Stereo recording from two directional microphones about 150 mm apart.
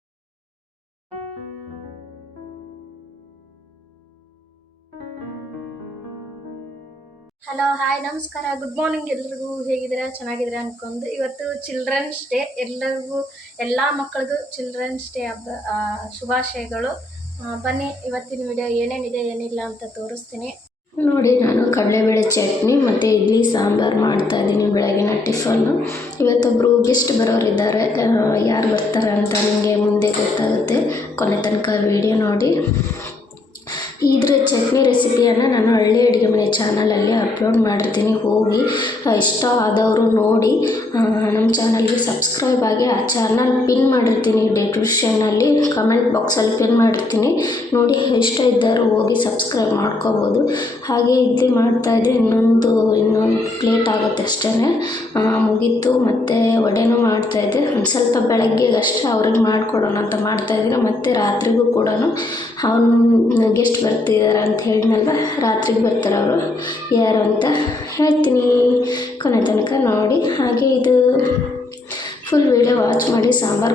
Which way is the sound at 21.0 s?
20° left (ahead or behind).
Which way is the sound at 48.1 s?
35° left (ahead or behind).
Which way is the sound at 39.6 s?
25° left (ahead or behind).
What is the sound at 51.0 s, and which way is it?
A woman's voice, 25° left (ahead or behind).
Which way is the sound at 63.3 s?
25° left (ahead or behind).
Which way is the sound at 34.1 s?
30° left (ahead or behind).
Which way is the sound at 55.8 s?
25° left (ahead or behind).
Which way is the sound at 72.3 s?
25° left (ahead or behind).